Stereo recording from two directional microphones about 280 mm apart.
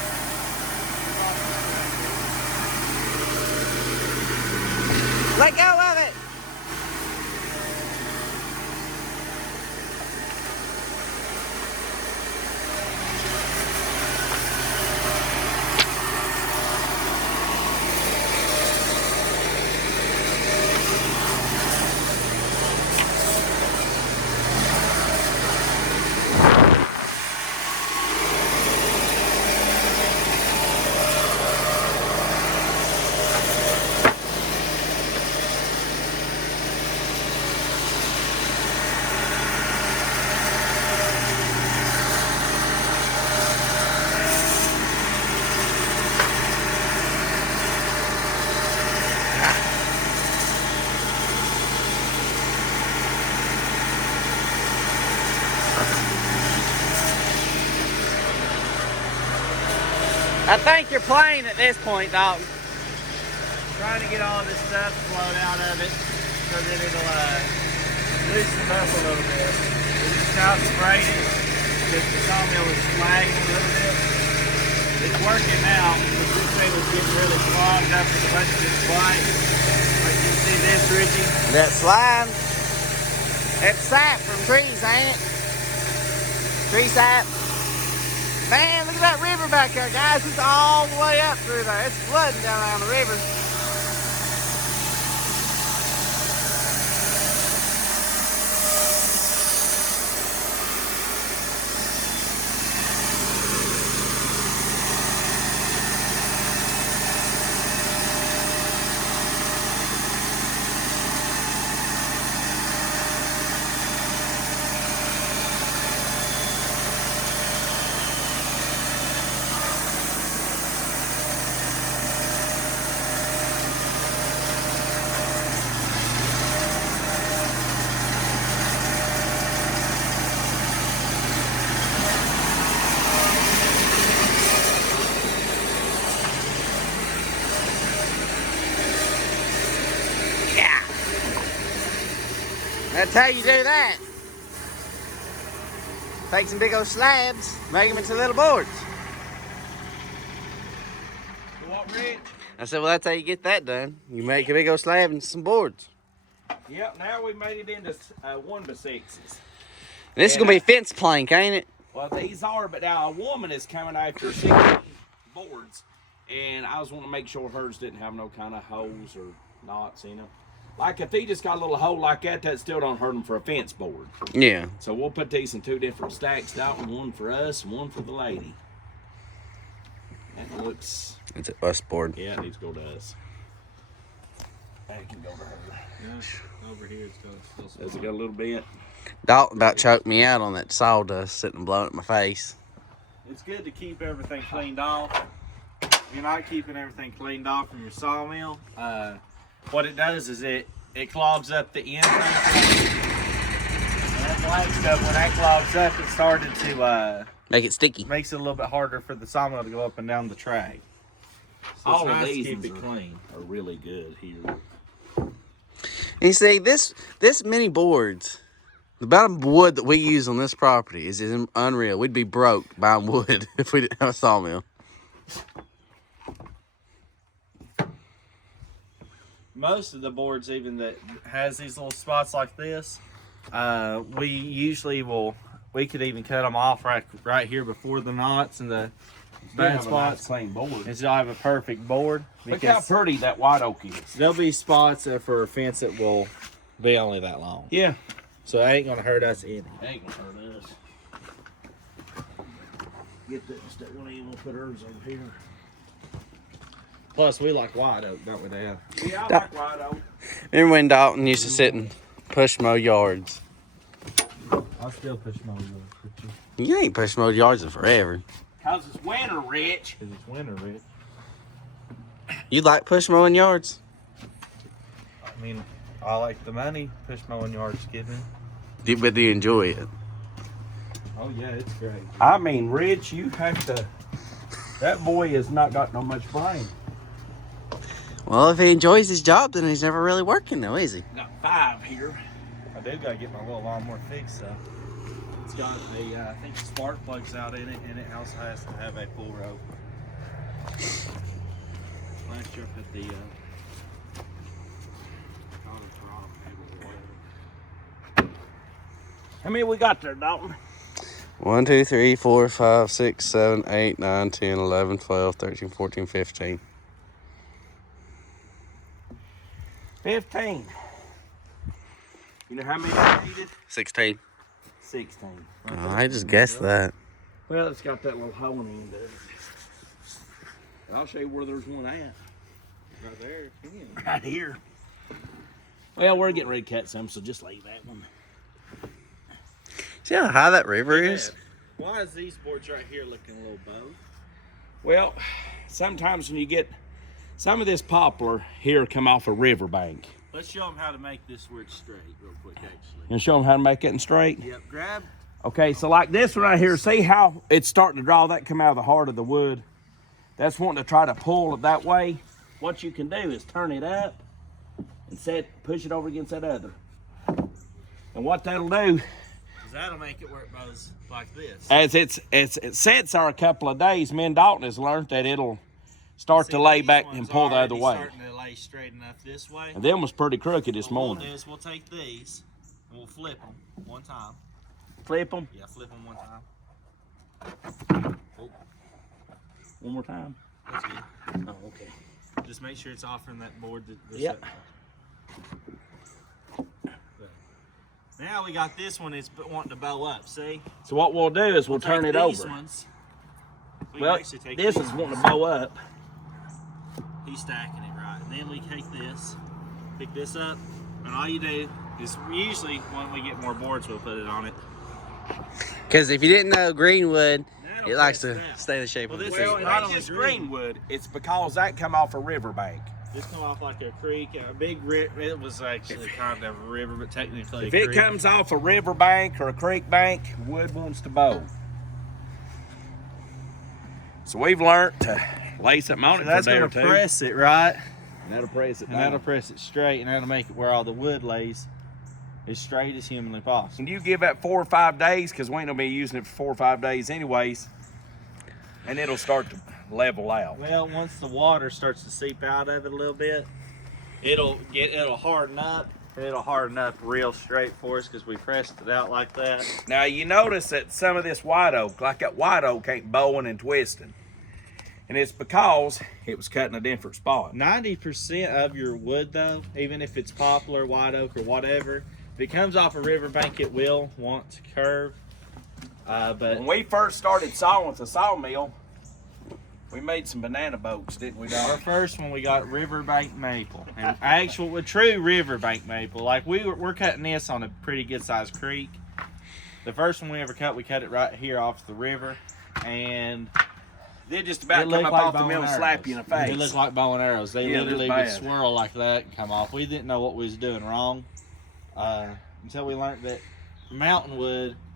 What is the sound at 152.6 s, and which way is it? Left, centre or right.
Speech, centre.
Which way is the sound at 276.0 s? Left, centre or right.
Centre.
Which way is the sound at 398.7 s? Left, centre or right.
Centre.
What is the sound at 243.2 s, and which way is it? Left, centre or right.
Speech, centre.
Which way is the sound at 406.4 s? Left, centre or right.
Centre.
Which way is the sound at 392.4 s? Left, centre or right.
Centre.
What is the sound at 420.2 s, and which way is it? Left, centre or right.
Speech, centre.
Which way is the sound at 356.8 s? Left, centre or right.
Centre.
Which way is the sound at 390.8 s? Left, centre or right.
Centre.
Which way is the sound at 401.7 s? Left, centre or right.
Centre.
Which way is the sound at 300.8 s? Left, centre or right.
Centre.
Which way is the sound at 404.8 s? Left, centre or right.
Centre.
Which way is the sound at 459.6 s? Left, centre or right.
Centre.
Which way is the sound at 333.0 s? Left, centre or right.
Right.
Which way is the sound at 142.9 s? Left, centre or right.
Centre.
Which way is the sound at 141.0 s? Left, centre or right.
Left.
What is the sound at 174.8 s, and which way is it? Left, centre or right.
A man's voice, left.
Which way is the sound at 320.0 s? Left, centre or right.
Centre.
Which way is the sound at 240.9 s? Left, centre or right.
Centre.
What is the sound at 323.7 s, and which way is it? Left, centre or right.
Speech, centre.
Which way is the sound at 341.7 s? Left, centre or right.
Right.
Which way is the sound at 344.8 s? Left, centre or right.
Left.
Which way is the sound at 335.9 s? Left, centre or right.
Centre.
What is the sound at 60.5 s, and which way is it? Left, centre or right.
Speech, centre.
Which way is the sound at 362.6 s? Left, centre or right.
Centre.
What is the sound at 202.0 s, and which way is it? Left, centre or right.
Vehicle, left.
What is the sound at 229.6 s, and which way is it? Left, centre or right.
Speech, right.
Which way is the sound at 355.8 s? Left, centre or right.
Centre.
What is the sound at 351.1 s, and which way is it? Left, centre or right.
Speech, right.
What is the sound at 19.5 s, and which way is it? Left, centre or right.
Vehicle, left.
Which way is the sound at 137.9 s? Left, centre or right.
Left.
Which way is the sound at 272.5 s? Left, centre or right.
Centre.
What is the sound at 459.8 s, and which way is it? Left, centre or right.
Speech, centre.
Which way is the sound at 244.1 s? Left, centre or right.
Right.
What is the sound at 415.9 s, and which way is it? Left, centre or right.
Speech, centre.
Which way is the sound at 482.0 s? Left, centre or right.
Left.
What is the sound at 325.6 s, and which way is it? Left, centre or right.
Speech, centre.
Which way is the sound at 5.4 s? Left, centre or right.
Left.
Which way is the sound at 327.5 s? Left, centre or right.
Left.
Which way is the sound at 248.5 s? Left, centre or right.
Right.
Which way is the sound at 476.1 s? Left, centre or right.
Left.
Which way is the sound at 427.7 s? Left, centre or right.
Left.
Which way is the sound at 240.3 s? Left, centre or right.
Left.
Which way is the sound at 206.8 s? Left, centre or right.
Centre.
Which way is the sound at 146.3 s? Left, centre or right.
Centre.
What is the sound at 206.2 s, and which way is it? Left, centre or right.
Speech, centre.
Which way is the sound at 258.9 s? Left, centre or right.
Centre.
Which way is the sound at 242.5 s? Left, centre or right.
Left.